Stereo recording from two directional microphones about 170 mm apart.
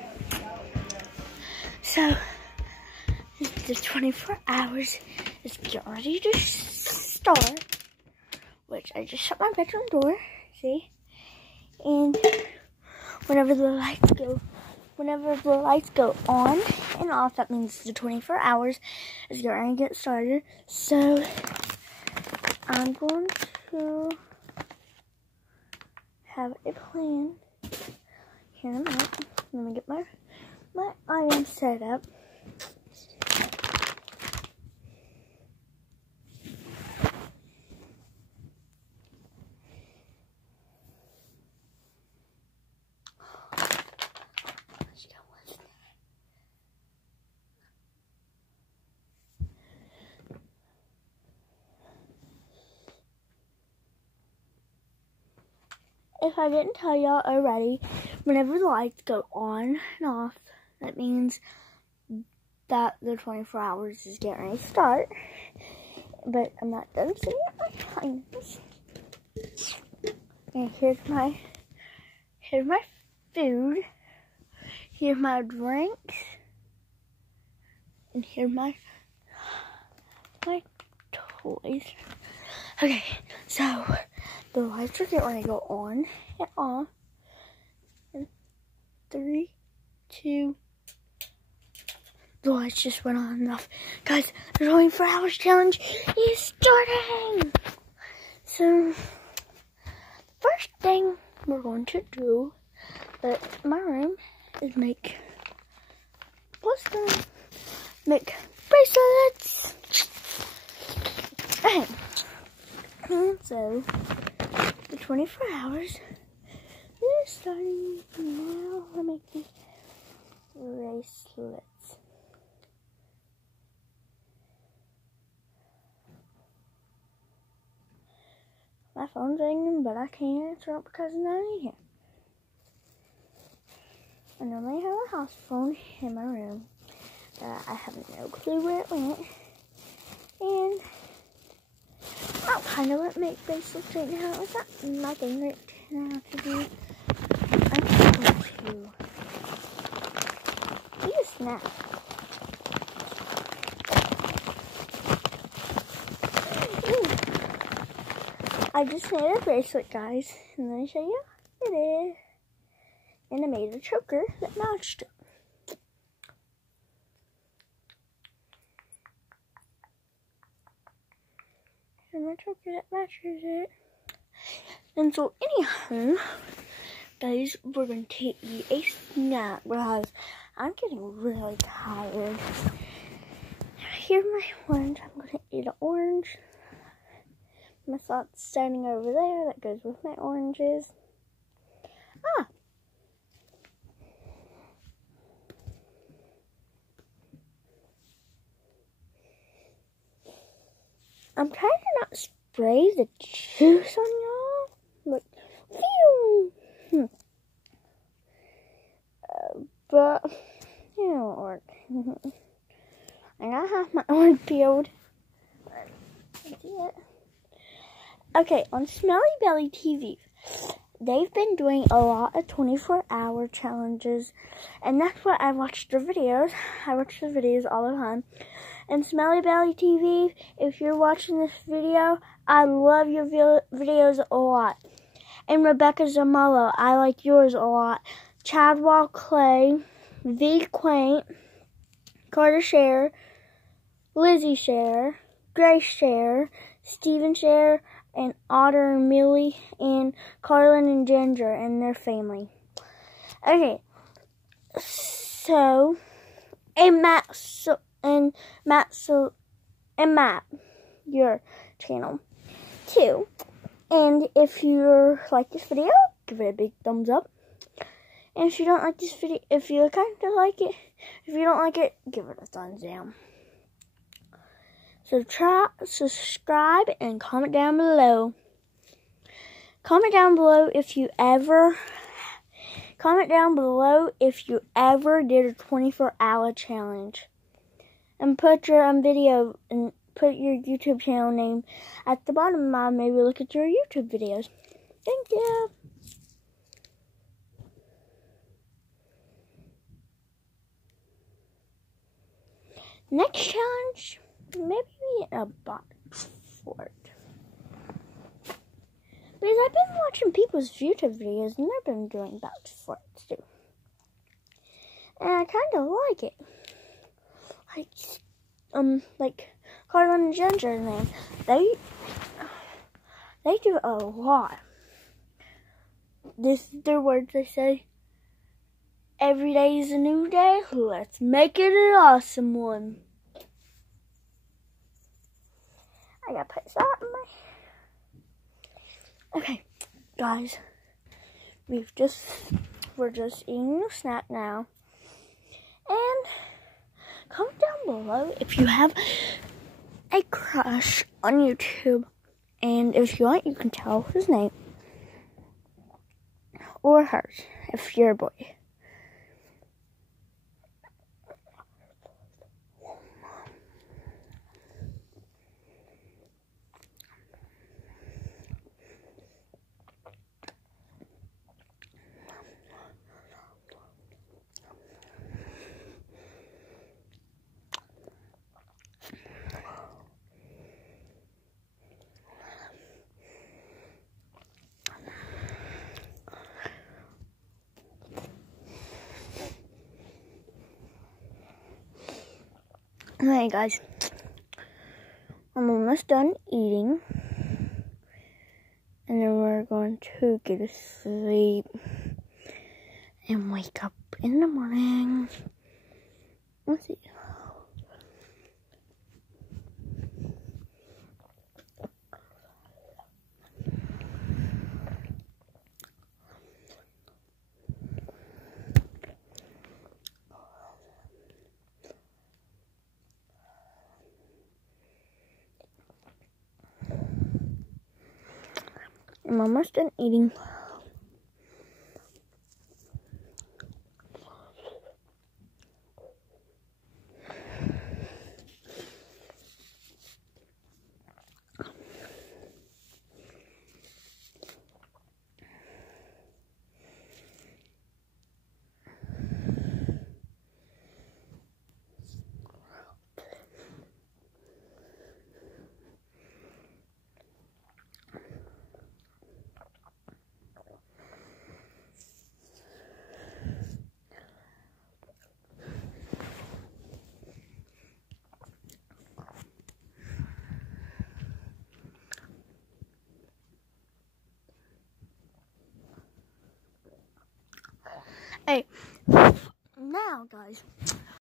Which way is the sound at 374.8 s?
15° right (ahead or behind).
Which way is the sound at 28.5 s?
15° left (ahead or behind).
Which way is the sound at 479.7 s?
20° left (ahead or behind).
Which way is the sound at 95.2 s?
Centre (ahead or behind).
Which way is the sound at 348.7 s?
50° right (ahead or behind).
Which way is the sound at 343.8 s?
5° left (ahead or behind).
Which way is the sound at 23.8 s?
10° right (ahead or behind).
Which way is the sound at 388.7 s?
5° left (ahead or behind).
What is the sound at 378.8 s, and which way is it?
Whispering, centre (ahead or behind).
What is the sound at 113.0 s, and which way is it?
Speech, 15° left (ahead or behind).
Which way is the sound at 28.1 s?
25° left (ahead or behind).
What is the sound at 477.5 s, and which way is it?
Chewing, 10° right (ahead or behind).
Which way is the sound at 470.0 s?
10° right (ahead or behind).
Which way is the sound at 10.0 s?
20° right (ahead or behind).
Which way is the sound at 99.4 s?
5° right (ahead or behind).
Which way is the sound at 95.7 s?
25° right (ahead or behind).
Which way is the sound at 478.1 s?
Centre (ahead or behind).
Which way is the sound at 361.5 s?
5° right (ahead or behind).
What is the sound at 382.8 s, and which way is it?
Wheeze, 15° right (ahead or behind).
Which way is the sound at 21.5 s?
20° right (ahead or behind).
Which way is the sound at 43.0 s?
25° left (ahead or behind).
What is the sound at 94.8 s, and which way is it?
Speech, 20° left (ahead or behind).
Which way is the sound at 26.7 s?
25° left (ahead or behind).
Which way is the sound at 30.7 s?
20° left (ahead or behind).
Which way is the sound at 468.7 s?
Centre (ahead or behind).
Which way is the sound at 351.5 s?
Centre (ahead or behind).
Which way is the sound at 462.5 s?
15° right (ahead or behind).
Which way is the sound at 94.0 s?
Centre (ahead or behind).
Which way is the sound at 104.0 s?
25° right (ahead or behind).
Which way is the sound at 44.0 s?
30° left (ahead or behind).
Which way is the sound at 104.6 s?
50° right (ahead or behind).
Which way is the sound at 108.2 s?
5° right (ahead or behind).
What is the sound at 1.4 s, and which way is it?
Music, 10° right (ahead or behind).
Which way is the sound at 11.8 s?
10° right (ahead or behind).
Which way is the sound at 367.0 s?
10° right (ahead or behind).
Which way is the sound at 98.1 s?
20° left (ahead or behind).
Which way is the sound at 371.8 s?
10° right (ahead or behind).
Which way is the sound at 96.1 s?
35° right (ahead or behind).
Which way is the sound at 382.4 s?
25° right (ahead or behind).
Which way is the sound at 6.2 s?
10° right (ahead or behind).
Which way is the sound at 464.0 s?
15° right (ahead or behind).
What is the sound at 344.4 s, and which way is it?
Babbling, 10° right (ahead or behind).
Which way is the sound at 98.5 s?
10° left (ahead or behind).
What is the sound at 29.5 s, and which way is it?
Speech, centre (ahead or behind).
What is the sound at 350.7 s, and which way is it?
Speech, 25° left (ahead or behind).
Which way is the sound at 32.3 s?
Centre (ahead or behind).